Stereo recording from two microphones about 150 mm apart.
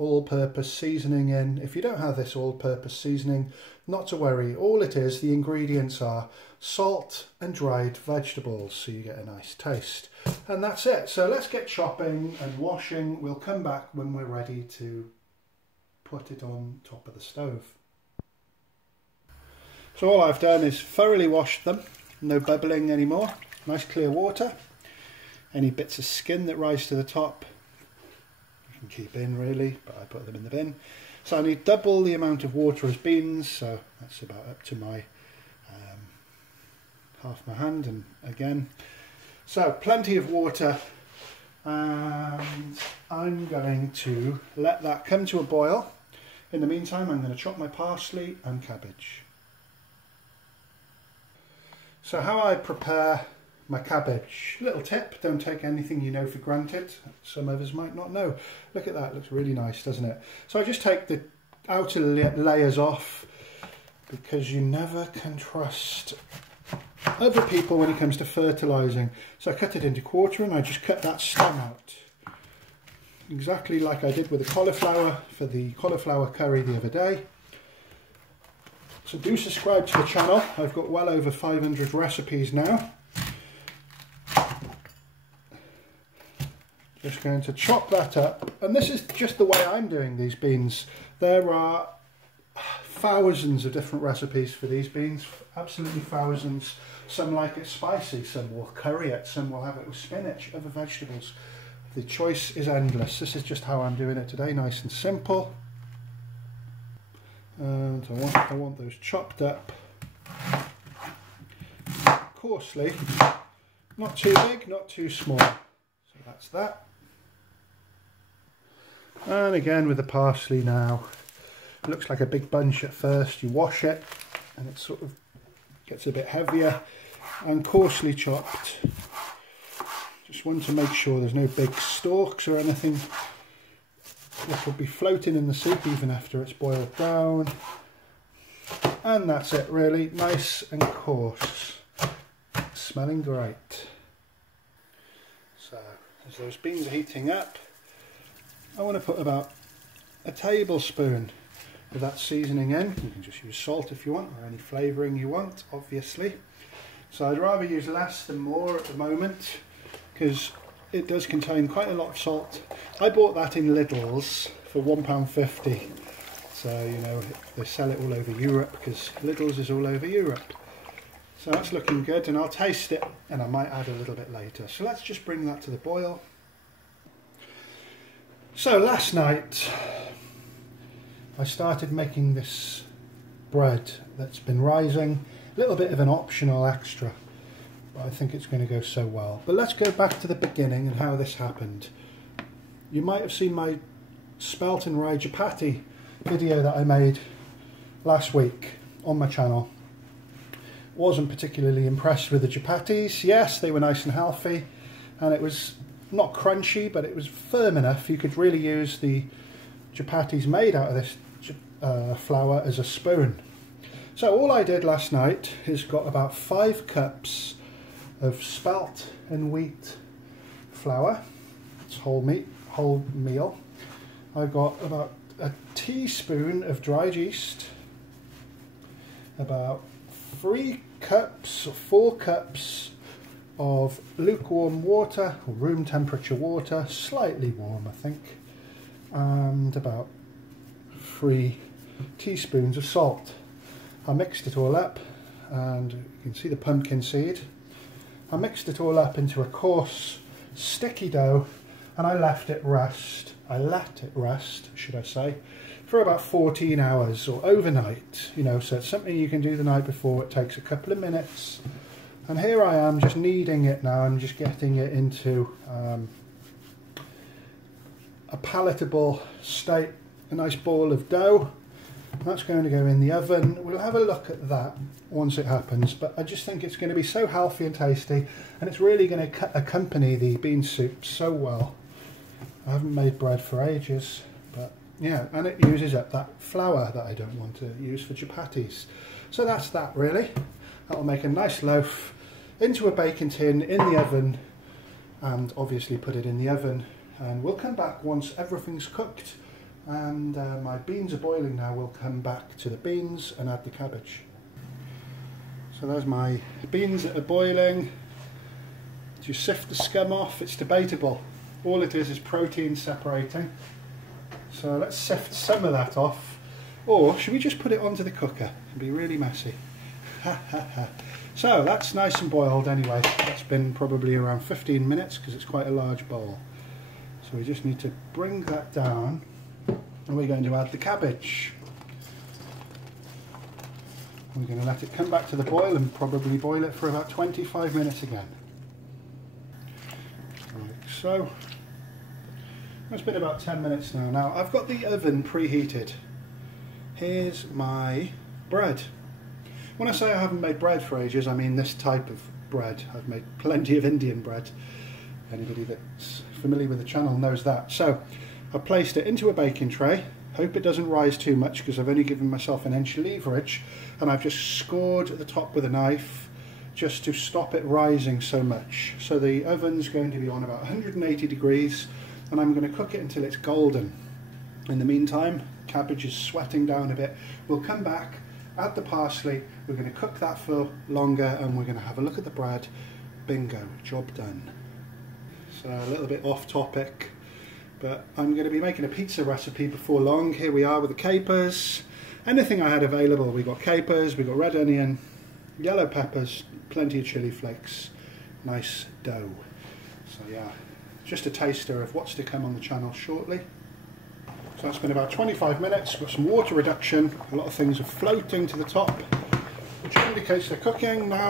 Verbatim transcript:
all-purpose seasoning in. If you don't have this all-purpose seasoning, not to worry. All it is, the ingredients are salt and dried vegetables, so you get a nice taste. And that's it. So let's get chopping and washing. We'll come back when we're ready to put it on top of the stove. So all I've done is thoroughly washed them. No bubbling anymore. Nice clear water. Any bits of skin that rise to the top, you can keep in really, but I put them in the bin. So I need double the amount of water as beans, so that's about up to my um, half my hand, and again. So plenty of water, and I'm going to let that come to a boil. In the meantime, I'm going to chop my parsley and cabbage. So how I prepare my cabbage. Little tip, don't take anything you know for granted. Some others might not know. Look at that, looks really nice, doesn't it? So I just take the outer layers off, because you never can trust other people when it comes to fertilising. So I cut it into quarter and I just cut that stem out. Exactly like I did with the cauliflower for the cauliflower curry the other day. So do subscribe to the channel. I've got well over five hundred recipes now. Just going to chop that up, and this is just the way I'm doing these beans. There are thousands of different recipes for these beans, absolutely thousands. Some like it spicy, some will curry it, some will have it with spinach, other vegetables. The choice is endless. This is just how I'm doing it today, nice and simple. And I want, I want those chopped up coarsely, not too big, not too small. So that's that. And again with the parsley now, it looks like a big bunch at first. You wash it and it sort of gets a bit heavier, and coarsely chopped. Just want to make sure there's no big stalks or anything that will be floating in the soup even after it's boiled down. And that's it really, nice and coarse, smelling great. So as those beans are heating up, I want to put about a tablespoon of that seasoning in. You can just use salt if you want, or any flavouring you want, obviously. So I'd rather use less than more at the moment, because it does contain quite a lot of salt. I bought that in Lidl's for one pound fifty. So, you know, they sell it all over Europe, because Lidl's is all over Europe. So that's looking good, and I'll taste it, and I might add a little bit later. So let's just bring that to the boil. So last night I started making this bread that's been rising, a little bit of an optional extra, but I think it's going to go so well. But let's go back to the beginning and how this happened. You might have seen my spelt and rye chapati video that I made last week on my channel. Wasn't particularly impressed with the chapatis. Yes, they were nice and healthy, and it was not crunchy, but it was firm enough. You could really use the chapatis made out of this uh, flour as a spoon. So all I did last night is got about five cups of spelt and wheat flour. It's whole meat, whole meal. I've got about a teaspoon of dried yeast, about three cups or four cups of lukewarm water, or room temperature water, slightly warm I think, and about three teaspoons of salt. I mixed it all up, and you can see the pumpkin seed. I mixed it all up into a coarse sticky dough, and I left it rest. I let it rest, should I say, for about fourteen hours or overnight. You know, so it's something you can do the night before. It takes a couple of minutes, and here I am just kneading it now. I'm just getting it into um, a palatable state, a nice ball of dough. That's going to go in the oven. We'll have a look at that once it happens, but I just think it's going to be so healthy and tasty, and it's really going to accompany the bean soup so well. I haven't made bread for ages, but yeah, and it uses up that flour that I don't want to use for chapatis. So that's that really. That'll make a nice loaf into a baking tin in the oven, and obviously put it in the oven, and we'll come back once everything's cooked. And uh, my beans are boiling now. We'll come back to the beans and add the cabbage. So there's my beans that are boiling. Do you sift the scum off? It's debatable. All it is is protein separating. So let's sift some of that off. Or should we just put it onto the cooker? It'd be really messy. So that's nice and boiled anyway. That's been probably around fifteen minutes because it's quite a large bowl. So we just need to bring that down. And we're going to add the cabbage. We're going to let it come back to the boil and probably boil it for about twenty-five minutes again. Like so. It's been about ten minutes now. Now I've got the oven preheated. Here's my bread. When I say I haven't made bread for ages, I mean this type of bread. I've made plenty of Indian bread. Anybody that's familiar with the channel knows that. So I've placed it into a baking tray. Hope it doesn't rise too much because I've only given myself an inch leverage, and I've just scored the top with a knife just to stop it rising so much. So the oven's going to be on about one hundred eighty degrees, and I'm going to cook it until it's golden. In the meantime, cabbage is sweating down a bit. We'll come back, add the parsley, we're going to cook that for longer, and we're going to have a look at the bread. Bingo, job done. So a little bit off topic, but I'm going to be making a pizza recipe before long. Here we are with the capers. Anything I had available. We got capers, we got red onion, yellow peppers, plenty of chili flakes, nice dough. So yeah, just a taster of what's to come on the channel shortly. So that's been about twenty-five minutes. Got some water reduction. A lot of things are floating to the top, which indicates they're cooking. Now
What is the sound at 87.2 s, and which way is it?
Speech, 45° left (ahead or behind).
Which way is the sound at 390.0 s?
45° right (ahead or behind).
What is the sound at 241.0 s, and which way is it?
Speech, 35° left (ahead or behind).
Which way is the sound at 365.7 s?
50° right (ahead or behind).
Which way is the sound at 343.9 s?
40° right (ahead or behind).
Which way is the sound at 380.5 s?
60° right (ahead or behind).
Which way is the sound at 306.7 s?
50° right (ahead or behind).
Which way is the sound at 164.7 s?
55° right (ahead or behind).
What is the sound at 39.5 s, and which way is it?
Speech, 55° right (ahead or behind).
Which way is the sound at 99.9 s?
35° left (ahead or behind).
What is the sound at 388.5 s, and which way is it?
Speech, 55° right (ahead or behind).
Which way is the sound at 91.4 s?
40° left (ahead or behind).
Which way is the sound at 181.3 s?
35° left (ahead or behind).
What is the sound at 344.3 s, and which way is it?
Speech, 50° right (ahead or behind).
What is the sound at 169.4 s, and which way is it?
Speech, 50° right (ahead or behind).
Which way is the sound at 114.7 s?
40° left (ahead or behind).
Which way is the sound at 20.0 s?
45° right (ahead or behind).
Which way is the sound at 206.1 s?
30° left (ahead or behind).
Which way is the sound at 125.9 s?
50° left (ahead or behind).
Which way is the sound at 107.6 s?
45° left (ahead or behind).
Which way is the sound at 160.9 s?
50° right (ahead or behind).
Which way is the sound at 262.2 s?
30° left (ahead or behind).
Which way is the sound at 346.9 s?
45° right (ahead or behind).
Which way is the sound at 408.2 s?
50° right (ahead or behind).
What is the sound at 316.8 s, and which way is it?
Speech, 50° right (ahead or behind).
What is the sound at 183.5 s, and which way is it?
Speech, 35° left (ahead or behind).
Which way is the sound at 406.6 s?
45° right (ahead or behind).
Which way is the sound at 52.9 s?
30° left (ahead or behind).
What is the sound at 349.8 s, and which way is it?
Speech, 55° right (ahead or behind).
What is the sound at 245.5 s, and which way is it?
Speech, 40° left (ahead or behind).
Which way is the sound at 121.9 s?
15° left (ahead or behind).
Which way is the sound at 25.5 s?
55° right (ahead or behind).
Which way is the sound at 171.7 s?
45° right (ahead or behind).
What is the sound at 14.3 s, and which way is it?
Speech, 40° left (ahead or behind).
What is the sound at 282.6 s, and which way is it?
Speech, 40° left (ahead or behind).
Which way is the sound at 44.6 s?
55° right (ahead or behind).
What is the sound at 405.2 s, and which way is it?
Speech, 55° right (ahead or behind).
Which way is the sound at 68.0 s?
50° left (ahead or behind).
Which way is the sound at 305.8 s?
15° right (ahead or behind).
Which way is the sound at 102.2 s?
50° left (ahead or behind).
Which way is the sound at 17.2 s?
40° left (ahead or behind).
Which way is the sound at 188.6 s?
35° left (ahead or behind).